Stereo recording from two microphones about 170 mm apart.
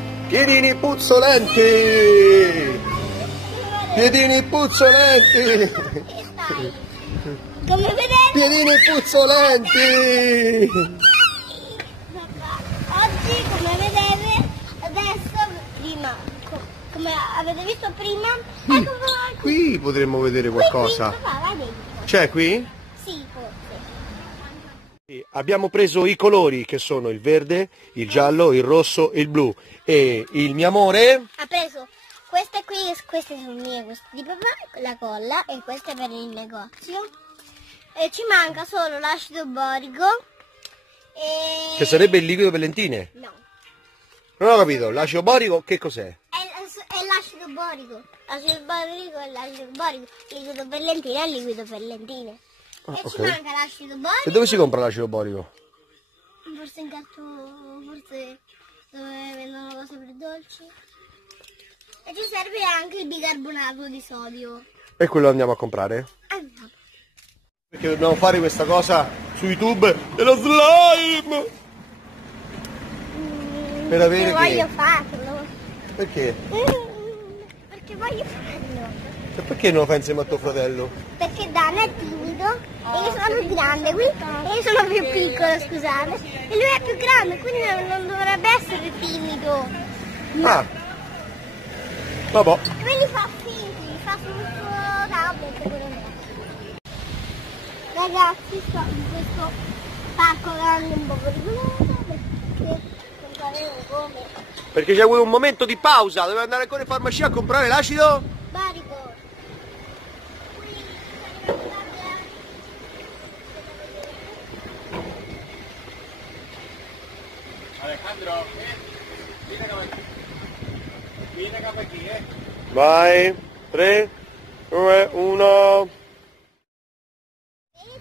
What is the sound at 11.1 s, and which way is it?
Wild animals, 50° right (ahead or behind).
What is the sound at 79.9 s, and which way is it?
Speech, 15° left (ahead or behind).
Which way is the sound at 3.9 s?
40° right (ahead or behind).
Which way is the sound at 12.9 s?
40° right (ahead or behind).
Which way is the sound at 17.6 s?
35° right (ahead or behind).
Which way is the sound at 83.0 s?
15° right (ahead or behind).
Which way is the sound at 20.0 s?
10° left (ahead or behind).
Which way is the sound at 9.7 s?
55° right (ahead or behind).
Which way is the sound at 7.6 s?
40° right (ahead or behind).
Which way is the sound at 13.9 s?
40° right (ahead or behind).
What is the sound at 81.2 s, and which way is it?
Speech, centre (ahead or behind).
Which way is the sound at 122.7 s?
10° right (ahead or behind).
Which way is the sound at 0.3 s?
15° right (ahead or behind).